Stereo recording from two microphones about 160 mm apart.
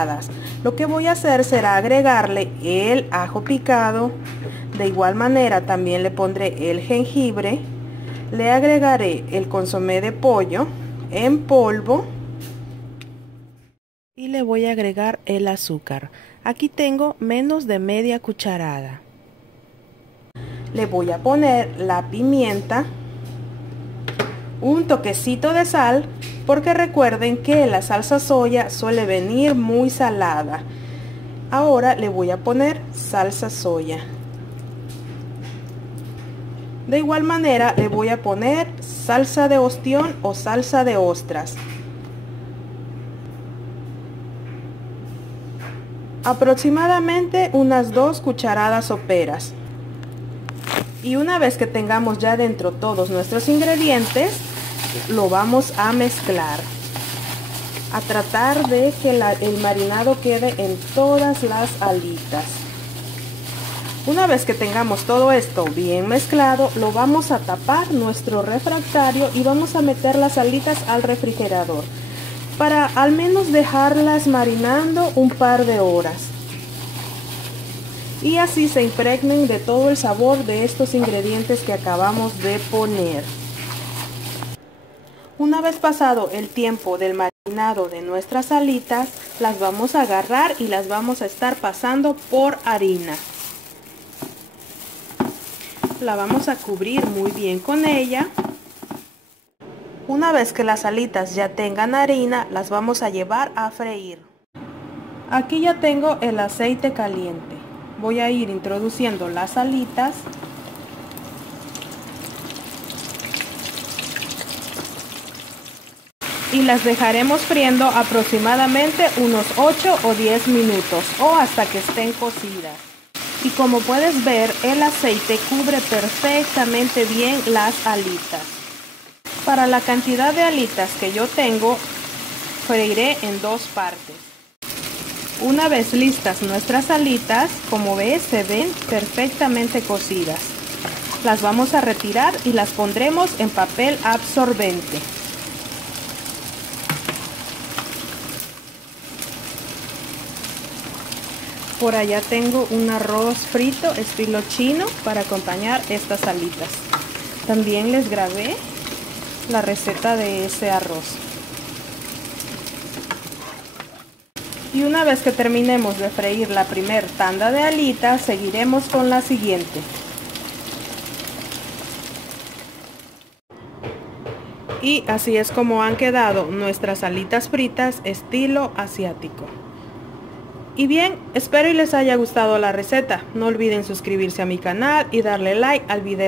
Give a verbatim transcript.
Lo que voy a hacer será agregarle el ajo picado. De igual manera también le pondré el jengibre. Le agregaré el consomé de pollo en polvo. Y le voy a agregar el azúcar. Aquí tengo menos de media cucharada. Le voy a poner la pimienta. Un toquecito de sal, porque recuerden que la salsa soya suele venir muy salada. Ahora le voy a poner salsa soya. De igual manera le voy a poner salsa de ostión o salsa de ostras. Aproximadamente unas dos cucharadas soperas. Y una vez que tengamos ya dentro todos nuestros ingredientes, lo vamos a mezclar. A tratar de que la, el marinado quede en todas las alitas. Una vez que tengamos todo esto bien mezclado, lo vamos a tapar nuestro refractario y vamos a meter las alitas al refrigerador para al menos dejarlas marinando un par de horas. Y así se impregnen de todo el sabor de estos ingredientes que acabamos de poner. Una vez pasado el tiempo del marinado de nuestras alitas, las vamos a agarrar y las vamos a estar pasando por harina. La vamos a cubrir muy bien con ella. Una vez que las alitas ya tengan harina, las vamos a llevar a freír. Aquí ya tengo el aceite caliente. Voy a ir introduciendo las alitas. Y las dejaremos friendo aproximadamente unos ocho o diez minutos o hasta que estén cocidas. Y como puedes ver, el aceite cubre perfectamente bien las alitas. Para la cantidad de alitas que yo tengo, freiré en dos partes. Una vez listas nuestras alitas, como ves, se ven perfectamente cocidas. Las vamos a retirar y las pondremos en papel absorbente. Por allá tengo un arroz frito estilo chino para acompañar estas alitas. También les grabé la receta de ese arroz. Y una vez que terminemos de freír la primer tanda de alitas, seguiremos con la siguiente. Y así es como han quedado nuestras alitas fritas estilo asiático. Y bien, espero y les haya gustado la receta. No olviden suscribirse a mi canal y darle like al video.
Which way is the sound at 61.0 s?
30° left (ahead or behind).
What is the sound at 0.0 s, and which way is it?
A woman's voice, 10° left (ahead or behind).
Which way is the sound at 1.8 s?
5° left (ahead or behind).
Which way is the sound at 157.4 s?
10° right (ahead or behind).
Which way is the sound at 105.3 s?
5° left (ahead or behind).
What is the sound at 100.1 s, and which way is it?
A woman's voice, centre (ahead or behind).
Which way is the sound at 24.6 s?
5° left (ahead or behind).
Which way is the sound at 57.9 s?
5° left (ahead or behind).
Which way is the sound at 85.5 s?
Centre (ahead or behind).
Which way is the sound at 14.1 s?
60° right (ahead or behind).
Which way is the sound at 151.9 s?
10° right (ahead or behind).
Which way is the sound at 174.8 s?
5° left (ahead or behind).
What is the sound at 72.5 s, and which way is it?
Speech, 10° left (ahead or behind).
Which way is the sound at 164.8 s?
10° left (ahead or behind).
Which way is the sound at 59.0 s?
25° left (ahead or behind).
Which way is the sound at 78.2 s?
15° left (ahead or behind).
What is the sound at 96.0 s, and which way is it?
A woman's voice, 5° right (ahead or behind).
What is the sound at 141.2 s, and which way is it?
Speech, 5° right (ahead or behind).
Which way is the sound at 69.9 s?
30° left (ahead or behind).